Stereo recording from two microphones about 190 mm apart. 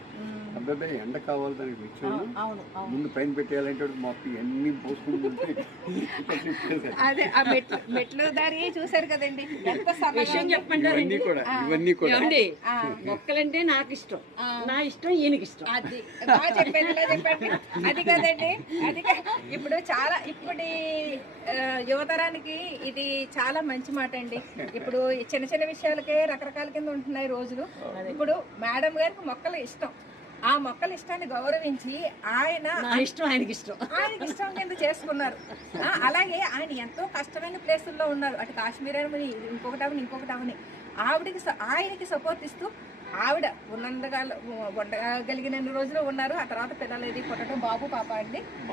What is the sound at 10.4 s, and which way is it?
A woman's voice, 70° right (ahead or behind).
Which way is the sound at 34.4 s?
15° left (ahead or behind).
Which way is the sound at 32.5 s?
15° left (ahead or behind).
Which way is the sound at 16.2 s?
55° right (ahead or behind).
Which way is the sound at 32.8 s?
5° right (ahead or behind).